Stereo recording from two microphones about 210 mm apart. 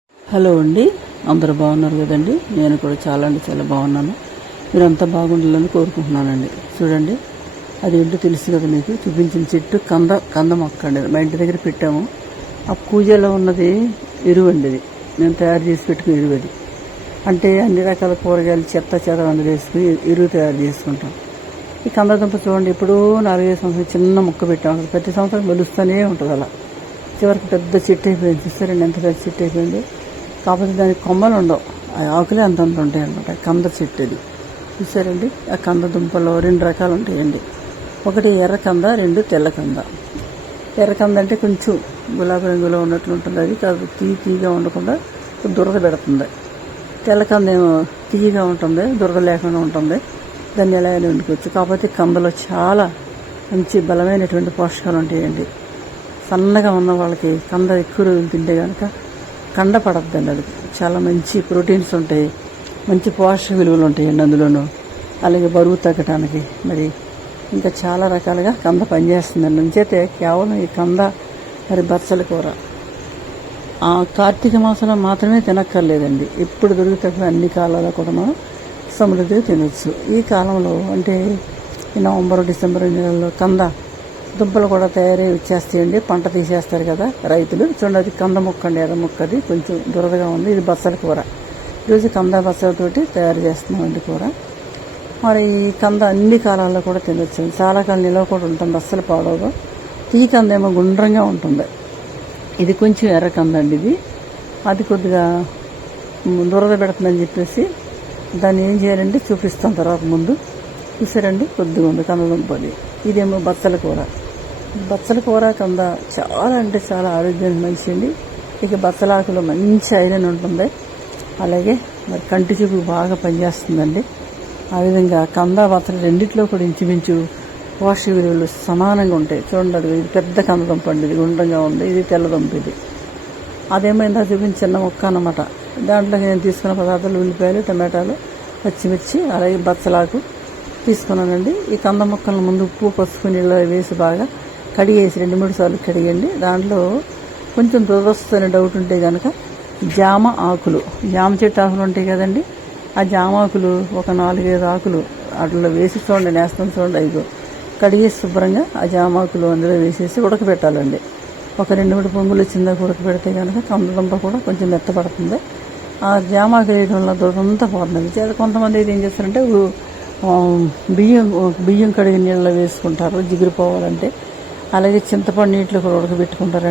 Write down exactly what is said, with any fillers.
Hello అండి, అందరూ బాగున్నారు కదండి. నేను కూడా చాలా అంటే చాలా బాగున్నాను. మీరంతా బాగుండాలని కోరుకుంటున్నానండి. చూడండి, అదేంటో తెలుసు కదా మీకు. చూపించిన చెట్టు కంద కంద మొక్క అండి. మా ఇంటి దగ్గర పెట్టాము. ఆ పూజలో ఉన్నది ఎరువు అండి. ఇది మేము తయారు చేసి పెట్టుకుని ఎరువు. అది అంటే అన్ని రకాల కూరగాయలు చెత్త చెత్త వంద వేసుకుని ఎరువు తయారు చేసుకుంటాం. ఈ కందదుంప చూడండి, ఎప్పుడూ నాలుగైదు సంవత్సరం చిన్న మొక్క పెట్టాము. ప్రతి సంవత్సరం వెలుస్తూనే ఉంటుంది. అలా చివరికి పెద్ద చెట్టు అయిపోయింది. చూస్తారండి ఎంత పెద్ద చెట్టు అయిపోయింది. కాకపోతే దానికి కొమ్మలు ఉండవు, ఆ ఆకులే అంతంత ఉంటాయి అన్నమాట. కంద చెట్టు అది చూసారండి. ఆ కంద దుంపలో రెండు రకాలు ఉంటాయండి. ఒకటి ఎర్ర కంద, రెండు తెల్ల కంద. ఎర్ర కంద అంటే కొంచెం గులాబీ రంగులో ఉన్నట్లు ఉంటుంది. అది కాకపోతే తీ తీగా ఉండకుండా దురద పెడుతుంది. తెల్ల కంద ఏమో తీయగా ఉంటుంది, దురద లేకుండా ఉంటుంది. దాన్ని ఎలా అయినా వండుకోవచ్చు. కాకపోతే కందలో చాలా మంచి బలమైనటువంటి పోషకాలు ఉంటాయండి. సన్నగా ఉన్న వాళ్ళకి కంద ఎక్కువ రోజులు తింటే కనుక కండ పడద్దండి. అది చాలా మంచి ప్రోటీన్స్ ఉంటాయి, మంచి పోషక విలువలు ఉంటాయండి అందులోనూ. అలాగే బరువు తగ్గడానికి మరి ఇంకా చాలా రకాలుగా కంద పనిచేస్తుందండి. నుంచైతే కేవలం ఈ కంద మరి బచ్చల కూర ఆ కార్తీక మాసంలో మాత్రమే తినక్కర్లేదండి. ఎప్పుడు దొరుకుతాయి అన్ని కాలాల్లో కూడా మనం సమృద్ధిగా తినవచ్చు. ఈ కాలంలో అంటే ఈ నవంబర్ డిసెంబర్ నెలల్లో కంద దుంపలు కూడా తయారై వచ్చేస్తాయండి. పంట తీసేస్తారు కదా రైతులు. చూడండి, అది కంద మొక్క అండి, ఎర్ర మొక్క. అది కొంచెం దురదగా ఉంది. ఇది బచ్చల కూర. ఈరోజు కంద బచ్చలతోటి తయారు చేస్తున్నామండి కూర. మరి ఈ కంద అన్ని కాలాల్లో కూడా తినవచ్చు. చాలా కాలం నిలవ కూడా ఉంటుంది, బస్సలు పాడవదు. ఈ కంద ఏమో గుండ్రంగా ఉంటుంది. ఇది కొంచెం ఎర్ర కంద అండి. ఇది అది కొద్దిగా దురద పెడుతుందని చెప్పేసి దాన్ని ఏం చేయాలంటే చూపిస్తాం తర్వాత. ముందు చూసారండి, కొద్దిగా ఉంది కందదుంపది. ఇదేమో బచ్చల కూర. బచ్చల కూర కంద చాలా అంటే చాలా ఆరోగ్యానికి మంచిది. ఇక బచ్చలాకులో మంచి ఐరన్ ఉంటుంది. అలాగే మరి కంటి చూపు బాగా పనిచేస్తుందండి. ఆ విధంగా కంద బచ్చల రెండిట్లో కూడా ఇంచుమించు పోషక విలువలు సమానంగా ఉంటాయి. చూడండి, అది ఇది పెద్ద కందదుంప అండి. ఇది గుండ్రంగా ఉంది. ఇది తెల్లదుంప. ఇది అదేమో ఇందా చూపించి చిన్న మొక్క అన్నమాట. దాంట్లోకి నేను తీసుకున్న పదార్థాలు ఉల్లిపాయలు, టమాటాలు, పచ్చిమిర్చి, అలాగే బచ్చలాకు తీసుకున్నానండి. ఈ కంద మొక్కలను ముందు ఉప్పు పసుపు నీళ్ళు వేసి బాగా కడిగేసి రెండు మూడు సార్లు కడిగండి. దాంట్లో కొంచెం దురదొస్తుందనే డౌట్ ఉంటే కనుక జామ ఆకులు, జామ చెట్టు ఆకులు ఉంటాయి కదండి, ఆ జామ ఆకులు ఒక నాలుగైదు ఆకులు వాటిలో వేసి చూడండి, నేస్తాం చూడండి. ఐదు కడిగేసి శుభ్రంగా ఆ జామ ఆకులు అందులో వేసేసి ఉడకబెట్టాలండి. ఒక రెండు మూడు పొంగులు వచ్చిందా ఉడకబెడితే కనుక కందదుంప కూడా కొంచెం మెత్తపడుతుంది. ఆ జామ ఆకులు వేయడం వల్ల దురదంతా పోతుంది. కొంతమంది ఇది ఏం చేస్తారంటే బియ్యం బియ్యం కడిగిన నీళ్ళలో వేసుకుంటారు జిగురు పోవాలంటే. అలాగే చింతపండు నీటిలో కూడా ఉడకబెట్టుకుంటారండి.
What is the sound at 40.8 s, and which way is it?
Speech, 15° right (ahead or behind).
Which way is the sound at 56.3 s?
10° right (ahead or behind).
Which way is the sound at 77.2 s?
15° right (ahead or behind).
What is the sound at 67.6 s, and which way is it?
Speech, 15° right (ahead or behind).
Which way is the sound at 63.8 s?
5° right (ahead or behind).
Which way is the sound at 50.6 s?
15° right (ahead or behind).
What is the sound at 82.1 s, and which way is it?
Speech, 10° right (ahead or behind).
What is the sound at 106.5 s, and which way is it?
A woman's voice, 10° right (ahead or behind).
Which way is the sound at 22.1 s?
10° right (ahead or behind).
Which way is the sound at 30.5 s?
10° right (ahead or behind).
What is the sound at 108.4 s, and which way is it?
A woman's voice, 15° right (ahead or behind).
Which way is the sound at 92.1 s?
15° right (ahead or behind).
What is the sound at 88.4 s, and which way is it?
A woman's voice, 10° right (ahead or behind).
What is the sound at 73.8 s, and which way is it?
Speech, 20° right (ahead or behind).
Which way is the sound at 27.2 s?
10° right (ahead or behind).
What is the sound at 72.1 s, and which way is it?
Speech, 15° right (ahead or behind).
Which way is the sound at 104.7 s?
10° right (ahead or behind).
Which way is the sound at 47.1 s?
15° right (ahead or behind).